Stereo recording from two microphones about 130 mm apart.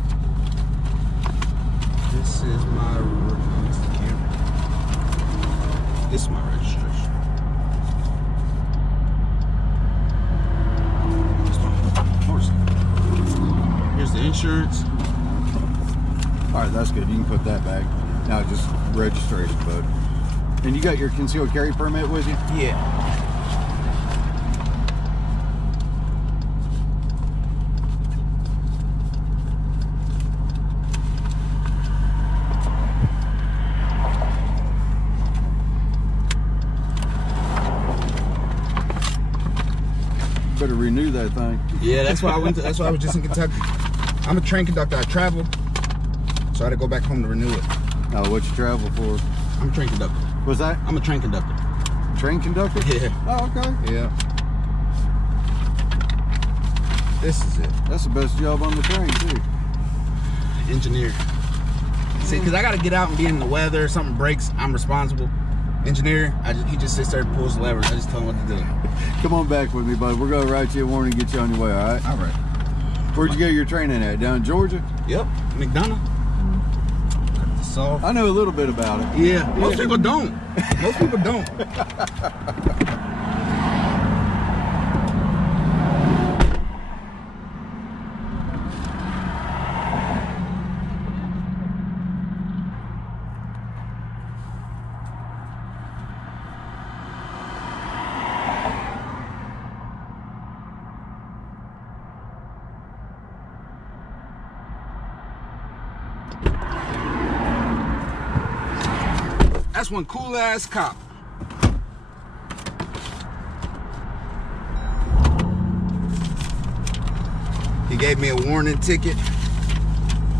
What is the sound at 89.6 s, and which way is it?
Vehicle, 40° left (ahead or behind).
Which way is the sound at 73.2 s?
30° left (ahead or behind).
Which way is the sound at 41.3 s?
Centre (ahead or behind).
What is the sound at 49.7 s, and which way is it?
Speech, centre (ahead or behind).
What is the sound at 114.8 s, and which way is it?
Vehicle, 5° right (ahead or behind).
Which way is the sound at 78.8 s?
Centre (ahead or behind).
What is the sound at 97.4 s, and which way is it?
Vehicle, centre (ahead or behind).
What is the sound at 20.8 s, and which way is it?
Speech, 35° left (ahead or behind).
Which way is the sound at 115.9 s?
Centre (ahead or behind).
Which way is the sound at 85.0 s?
Centre (ahead or behind).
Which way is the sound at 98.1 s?
40° left (ahead or behind).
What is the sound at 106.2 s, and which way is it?
Vehicle, 5° right (ahead or behind).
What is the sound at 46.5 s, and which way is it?
Speech, centre (ahead or behind).